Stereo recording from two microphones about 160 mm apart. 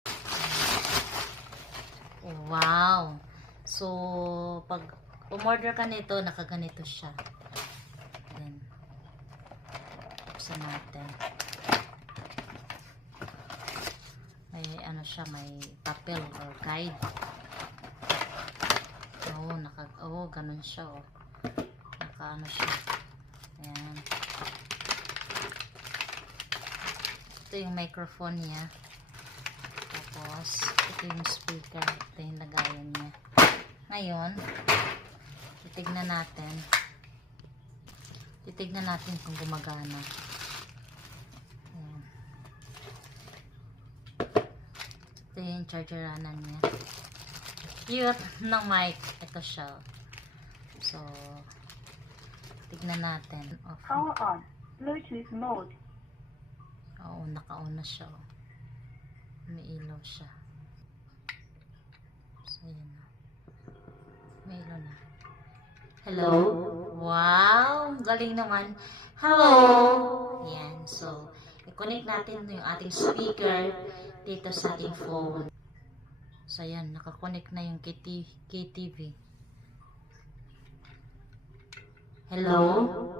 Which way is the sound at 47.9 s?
30° right (ahead or behind).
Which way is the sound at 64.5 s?
30° right (ahead or behind).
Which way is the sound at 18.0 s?
5° left (ahead or behind).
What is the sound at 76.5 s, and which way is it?
Speech, 30° right (ahead or behind).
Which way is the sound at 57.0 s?
30° right (ahead or behind).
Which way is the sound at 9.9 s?
Centre (ahead or behind).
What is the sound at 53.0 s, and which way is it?
Speech, 25° right (ahead or behind).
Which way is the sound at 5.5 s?
35° right (ahead or behind).